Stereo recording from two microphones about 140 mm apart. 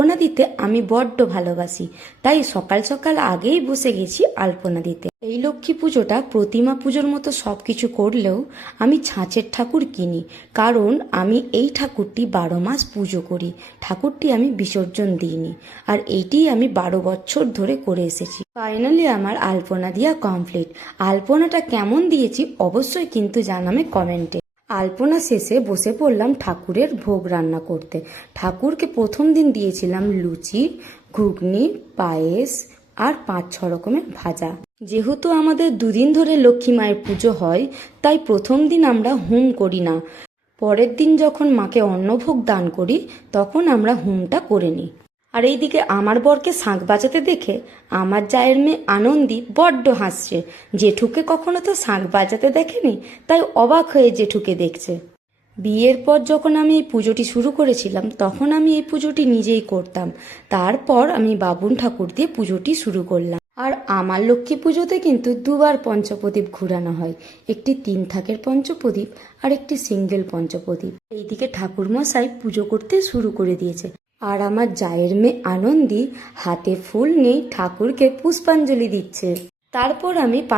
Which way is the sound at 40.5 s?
20° right (ahead or behind).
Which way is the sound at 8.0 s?
25° right (ahead or behind).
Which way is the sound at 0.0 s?
20° right (ahead or behind).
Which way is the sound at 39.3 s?
5° right (ahead or behind).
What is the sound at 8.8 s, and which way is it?
A woman's voice, 15° right (ahead or behind).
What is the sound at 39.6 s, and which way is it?
A woman's voice, 20° right (ahead or behind).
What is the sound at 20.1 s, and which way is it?
A woman's voice, 20° right (ahead or behind).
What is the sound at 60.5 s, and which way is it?
A woman's voice, 20° right (ahead or behind).